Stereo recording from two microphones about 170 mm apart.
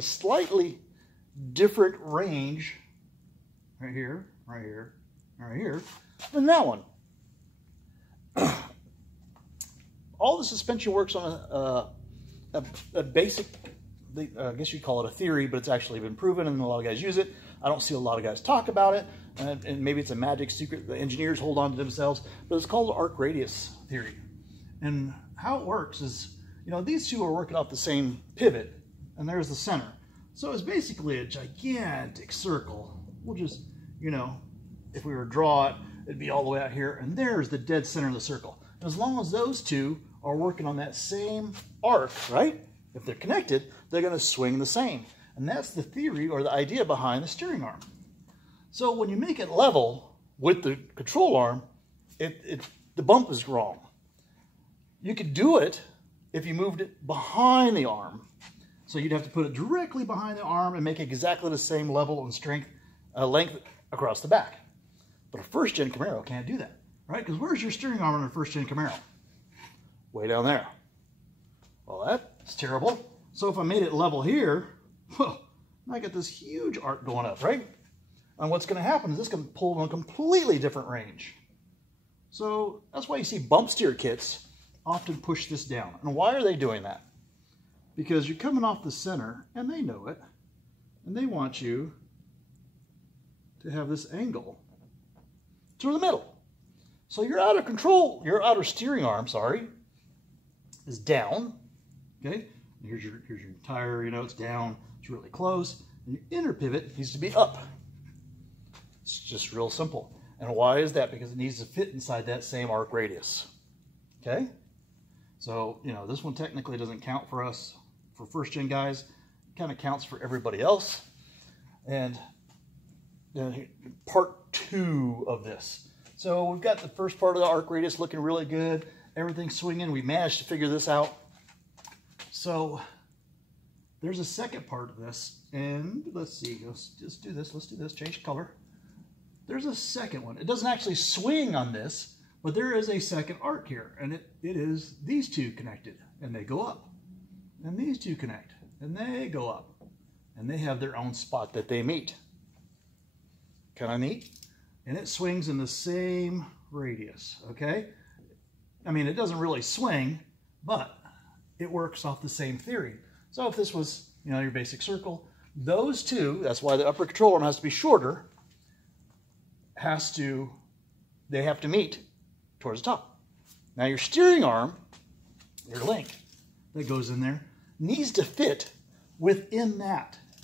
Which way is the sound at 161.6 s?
10° right (ahead or behind).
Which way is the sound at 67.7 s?
5° right (ahead or behind).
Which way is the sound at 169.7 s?
5° right (ahead or behind).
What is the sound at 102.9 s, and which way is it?
Speech, 5° right (ahead or behind).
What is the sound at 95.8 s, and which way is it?
Speech, 5° right (ahead or behind).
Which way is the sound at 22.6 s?
10° right (ahead or behind).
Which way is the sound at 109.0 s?
10° right (ahead or behind).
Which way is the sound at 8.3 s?
15° right (ahead or behind).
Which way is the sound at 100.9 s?
5° right (ahead or behind).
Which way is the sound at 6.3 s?
10° right (ahead or behind).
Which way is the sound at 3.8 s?
Centre (ahead or behind).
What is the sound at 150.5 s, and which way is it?
Speech, 5° left (ahead or behind).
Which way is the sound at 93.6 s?
5° left (ahead or behind).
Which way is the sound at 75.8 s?
Centre (ahead or behind).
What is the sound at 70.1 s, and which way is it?
Speech, 20° right (ahead or behind).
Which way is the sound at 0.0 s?
10° right (ahead or behind).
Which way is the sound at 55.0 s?
5° right (ahead or behind).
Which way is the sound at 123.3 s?
10° right (ahead or behind).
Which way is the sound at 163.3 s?
Centre (ahead or behind).